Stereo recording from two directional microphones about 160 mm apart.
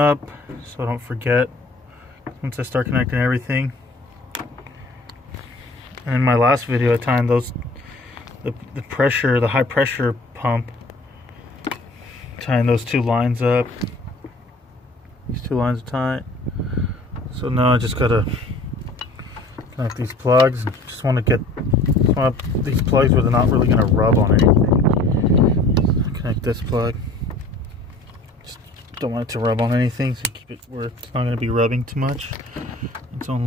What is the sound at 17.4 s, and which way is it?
Speech, 35° right (ahead or behind).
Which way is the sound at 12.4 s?
5° left (ahead or behind).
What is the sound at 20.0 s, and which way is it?
Speech, 20° right (ahead or behind).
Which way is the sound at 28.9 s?
25° right (ahead or behind).